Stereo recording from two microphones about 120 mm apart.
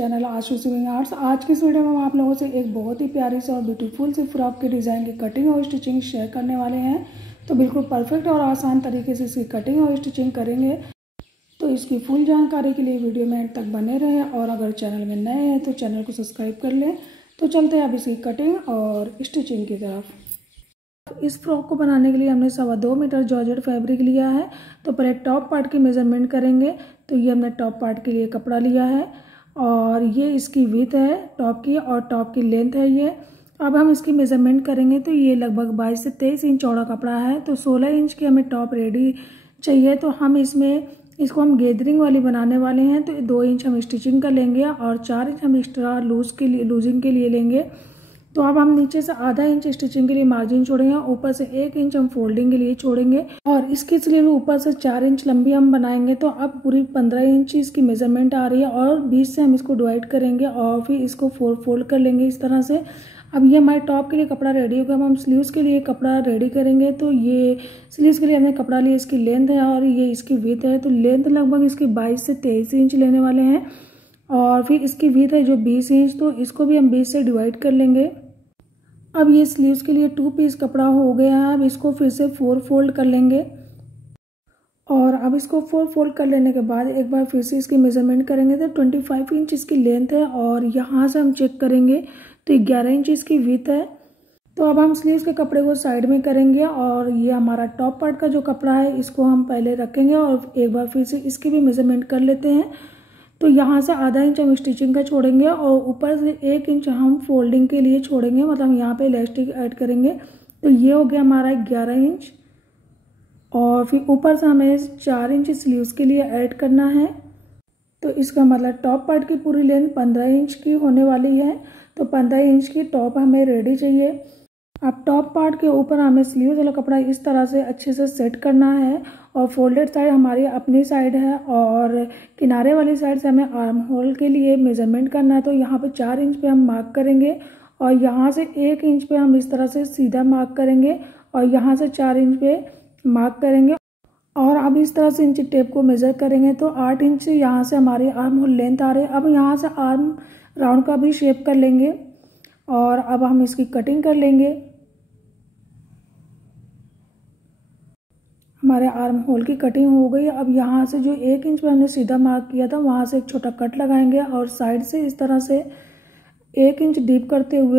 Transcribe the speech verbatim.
Channel आशु swing arts. आज की इस वीडियो में हम आप लोगों से एक बहुत ही प्यारी सी और ब्यूटीफुल सी फ्रॉक के डिज़ाइन की कटिंग और स्टिचिंग शेयर करने वाले हैं। तो बिल्कुल परफेक्ट और आसान तरीके से इसकी कटिंग और स्टिचिंग करेंगे। तो इसकी फुल जानकारी के लिए वीडियो में एंड तक बने रहें और अगर चैनल में नए हैं तो चैनल को सब्सक्राइब कर लें। तो चलते हैं अब इसकी कटिंग और स्टिचिंग की तरफ। इस फ्रॉक को बनाने के लिए हमने सवा दो मीटर जॉर्जेट फैब्रिक लिया है। तो पहले टॉप पार्ट की मेजरमेंट करेंगे। तो ये हमने टॉप पार्ट के लिए कपड़ा लिया है और ये इसकी विड्थ है टॉप की और टॉप की लेंथ है ये। अब हम इसकी मेजरमेंट करेंगे। तो ये लगभग बाईस से तेईस इंच चौड़ा कपड़ा है। तो सोलह इंच की हमें टॉप रेडी चाहिए। तो हम इसमें इसको हम गैदरिंग वाली बनाने वाले हैं। तो दो इंच हम स्टिचिंग कर लेंगे और चार इंच हम एक्स्ट्रा लूज के लिए लूजिंग के लिए लेंगे। तो अब हम नीचे से आधा इंच स्टिचिंग के लिए मार्जिन छोड़ेंगे, ऊपर से एक इंच हम फोल्डिंग के लिए छोड़ेंगे और इसकी स्लीव ऊपर से चार इंच लंबी हम बनाएंगे। तो अब पूरी पंद्रह इंच इसकी मेजरमेंट आ रही है और बीस से हम इसको डिवाइड करेंगे और फिर इसको फोर फोल्ड कर लेंगे इस तरह से। अब ये हमारे टॉप के लिए कपड़ा रेडी होगा। अब हम स्लीव्स के लिए कपड़ा रेडी करेंगे। तो ये स्लीव्स के लिए हमने कपड़ा लिया, इसकी लेंथ है और ये इसकी विड्थ है। तो लेंथ लगभग इसकी बाईस से तेईस इंच लेने वाले हैं और फिर इसकी विड्थ है जो बीस इंच। तो इसको भी हम बीस से डिवाइड कर लेंगे। अब ये स्लीव्स के लिए टू पीस कपड़ा हो गया है। अब इसको फिर से फोर फोल्ड कर लेंगे और अब इसको फोर फोल्ड कर लेने के बाद एक बार फिर से इसकी मेजरमेंट करेंगे। तो पच्चीस इंच इसकी लेंथ है और यहाँ से हम चेक करेंगे तो ग्यारह इंच इसकी विड्थ है। तो अब हम स्लीव्स के कपड़े को साइड में करेंगे और ये हमारा टॉप पार्ट का जो कपड़ा है इसको हम पहले रखेंगे और एक बार फिर से इसकी भी मेजरमेंट कर लेते हैं। तो यहाँ से आधा इंच हम स्टिचिंग का छोड़ेंगे और ऊपर से एक इंच हम फोल्डिंग के लिए छोड़ेंगे, मतलब यहाँ पे इलास्टिक ऐड करेंगे। तो ये हो गया हमारा ग्यारह इंच और फिर ऊपर से हमें चार इंच स्लीव्स के लिए ऐड करना है। तो इसका मतलब टॉप पार्ट की पूरी लेंथ पंद्रह इंच की होने वाली है। तो पंद्रह इंच की टॉप हमें रेडी चाहिए। अब टॉप पार्ट के ऊपर हमें स्लीव्स वाला कपड़ा इस तरह से अच्छे से सेट करना है और फोल्डेड साइड हमारी अपनी साइड है और किनारे वाली साइड से हमें आर्म होल के लिए मेजरमेंट करना है। तो यहाँ पे चार इंच पे हम मार्क करेंगे और यहाँ से एक इंच पे हम इस तरह से सीधा मार्क करेंगे और यहाँ से चार इंच पे मार्क करेंगे और अब इस तरह से इंच टेप को मेज़र करेंगे। तो आठ इंच यहाँ से हमारी आर्म होल लेंथ आ रही है। अब यहाँ से आर्म राउंड का भी शेप कर लेंगे और अब हम इसकी कटिंग कर लेंगे। हमारे आर्म होल की कटिंग हो गई। अब यहाँ से जो एक इंच पे हमने सीधा मार्क किया था वहाँ से एक छोटा कट लगाएंगे और साइड से इस तरह से एक इंच डीप करते हुए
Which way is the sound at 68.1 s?
25° right (ahead or behind).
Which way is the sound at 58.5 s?
60° left (ahead or behind).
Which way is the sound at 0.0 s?
35° right (ahead or behind).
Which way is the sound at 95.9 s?
25° right (ahead or behind).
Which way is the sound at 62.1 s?
25° right (ahead or behind).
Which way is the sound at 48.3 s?
20° right (ahead or behind).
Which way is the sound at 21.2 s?
25° right (ahead or behind).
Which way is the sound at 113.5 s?
20° right (ahead or behind).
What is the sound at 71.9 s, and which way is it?
A woman's voice, 20° right (ahead or behind).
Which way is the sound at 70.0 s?
25° right (ahead or behind).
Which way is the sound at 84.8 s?
25° right (ahead or behind).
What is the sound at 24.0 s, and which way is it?
A woman's voice, 25° right (ahead or behind).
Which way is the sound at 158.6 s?
20° right (ahead or behind).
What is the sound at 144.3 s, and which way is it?
A woman's voice, 20° right (ahead or behind).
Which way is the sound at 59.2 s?
25° right (ahead or behind).